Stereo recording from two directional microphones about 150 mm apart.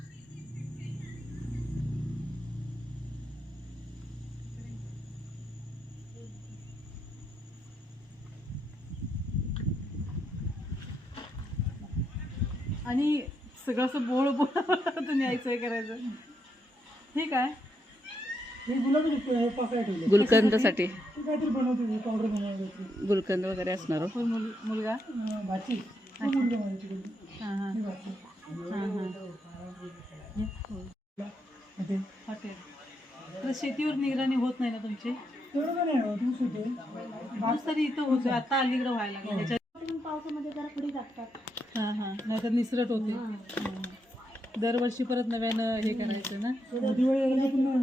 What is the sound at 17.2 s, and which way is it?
Speech, 15° right (ahead or behind).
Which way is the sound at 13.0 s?
15° right (ahead or behind).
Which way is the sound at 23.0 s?
20° right (ahead or behind).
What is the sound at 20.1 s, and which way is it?
Speech, 15° right (ahead or behind).